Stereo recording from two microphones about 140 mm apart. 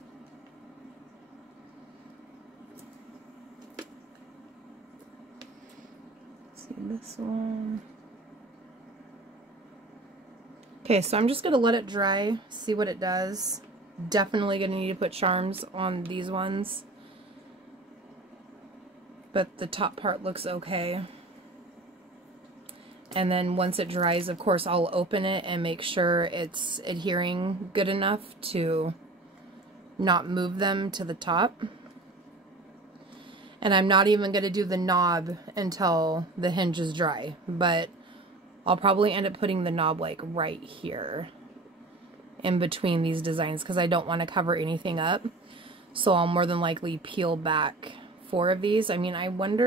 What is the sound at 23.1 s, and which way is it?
Speech, 40° right (ahead or behind).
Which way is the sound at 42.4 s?
40° right (ahead or behind).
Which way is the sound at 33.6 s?
35° right (ahead or behind).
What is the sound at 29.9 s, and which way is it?
Speech, 30° right (ahead or behind).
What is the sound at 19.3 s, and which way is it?
Speech, 40° right (ahead or behind).